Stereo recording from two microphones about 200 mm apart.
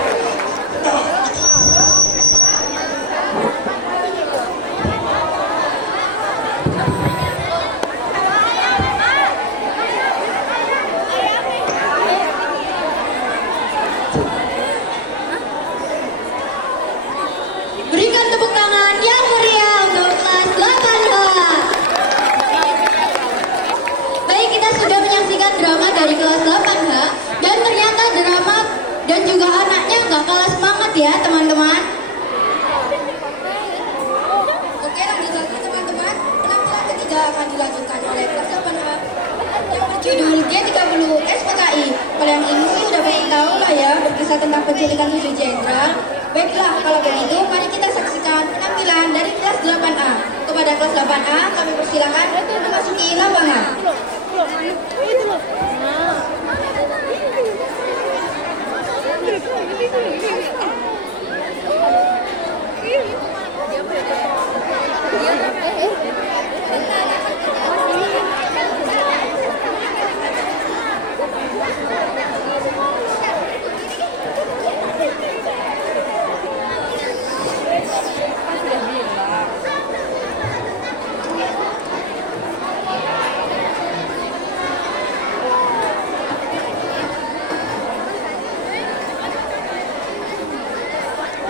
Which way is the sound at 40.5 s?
20° left (ahead or behind).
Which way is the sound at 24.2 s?
20° left (ahead or behind).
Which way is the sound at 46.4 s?
20° left (ahead or behind).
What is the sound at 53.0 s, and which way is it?
A woman's voice, 25° left (ahead or behind).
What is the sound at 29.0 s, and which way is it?
A woman's voice, 20° left (ahead or behind).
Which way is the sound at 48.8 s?
20° left (ahead or behind).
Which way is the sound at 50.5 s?
25° left (ahead or behind).